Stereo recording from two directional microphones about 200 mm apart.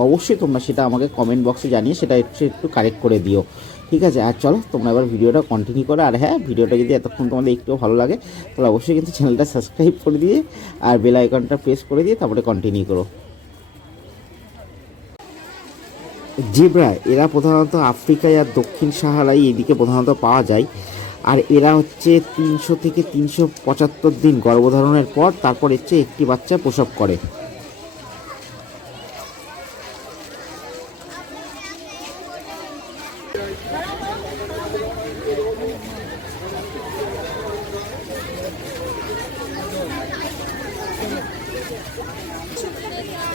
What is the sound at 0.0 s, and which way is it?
Speech, 30° left (ahead or behind).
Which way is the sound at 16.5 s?
40° left (ahead or behind).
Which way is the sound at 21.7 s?
35° left (ahead or behind).